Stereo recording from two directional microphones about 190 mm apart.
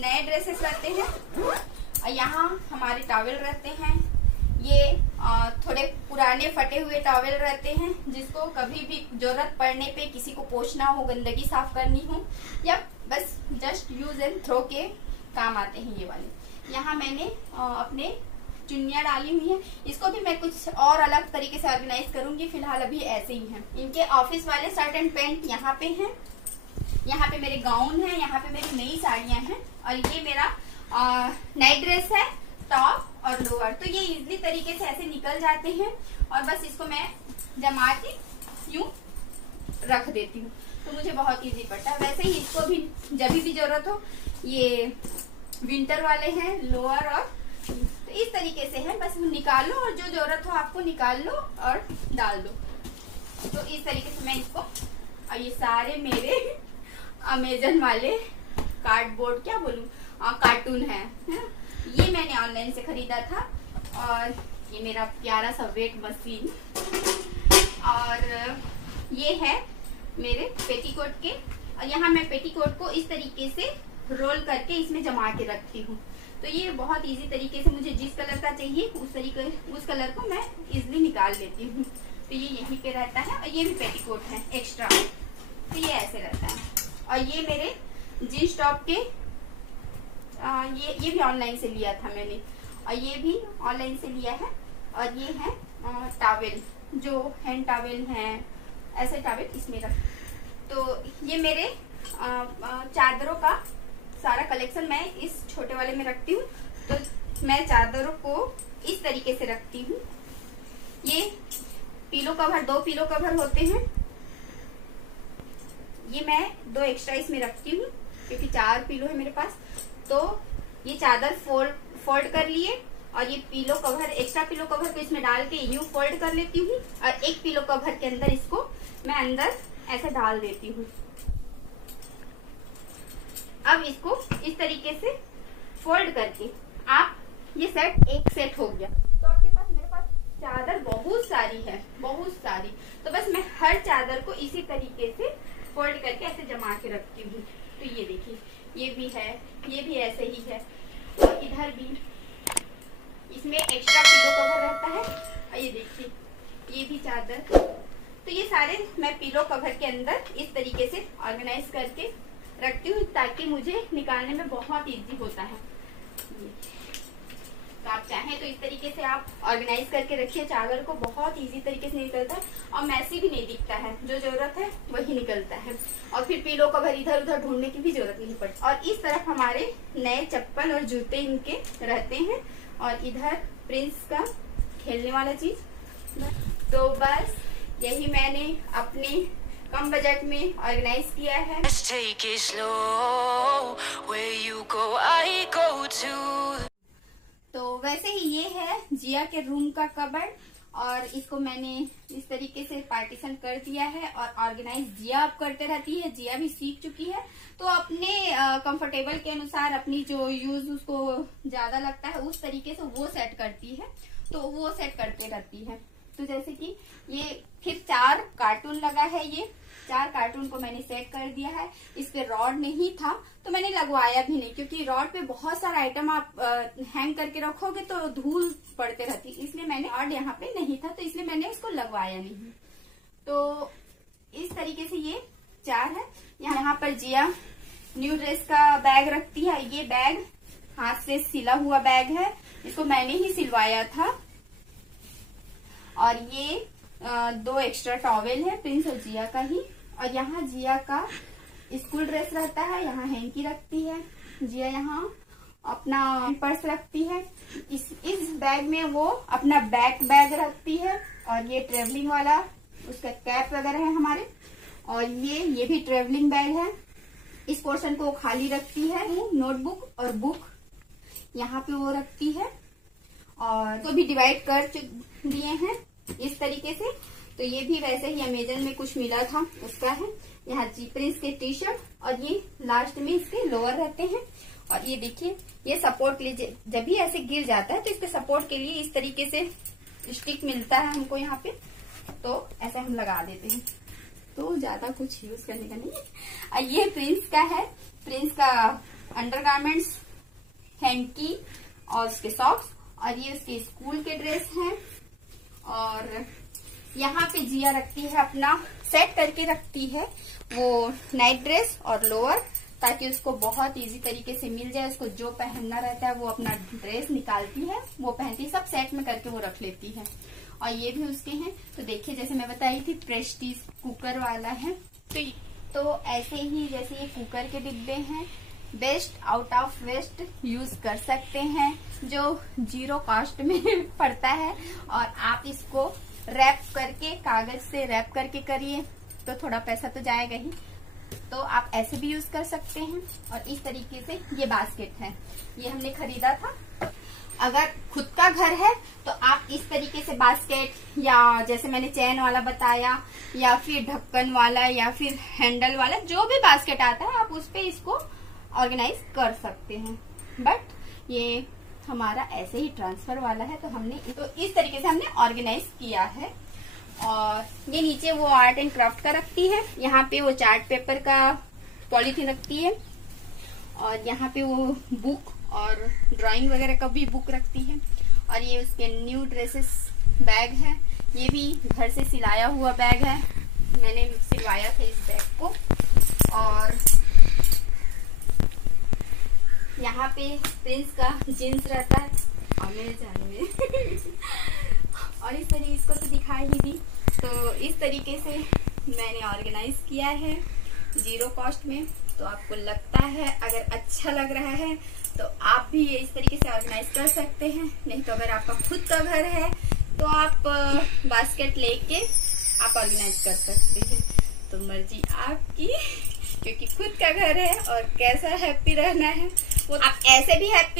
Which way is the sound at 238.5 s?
Centre (ahead or behind).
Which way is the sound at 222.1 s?
20° left (ahead or behind).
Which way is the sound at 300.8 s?
10° left (ahead or behind).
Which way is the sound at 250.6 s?
10° left (ahead or behind).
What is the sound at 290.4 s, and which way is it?
A woman's voice, 15° left (ahead or behind).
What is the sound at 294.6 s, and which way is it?
A woman's voice, 15° left (ahead or behind).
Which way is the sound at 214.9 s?
20° left (ahead or behind).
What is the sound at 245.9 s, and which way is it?
A woman's voice, centre (ahead or behind).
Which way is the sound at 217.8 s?
5° left (ahead or behind).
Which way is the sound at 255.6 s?
10° left (ahead or behind).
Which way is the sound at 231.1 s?
15° left (ahead or behind).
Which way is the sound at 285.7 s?
45° left (ahead or behind).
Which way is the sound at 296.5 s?
10° left (ahead or behind).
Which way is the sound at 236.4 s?
5° left (ahead or behind).